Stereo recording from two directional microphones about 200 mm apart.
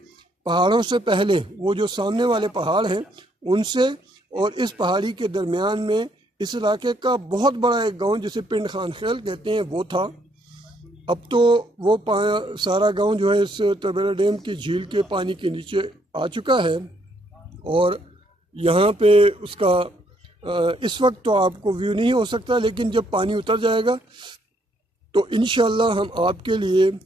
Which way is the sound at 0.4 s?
25° right (ahead or behind).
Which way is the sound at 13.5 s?
25° right (ahead or behind).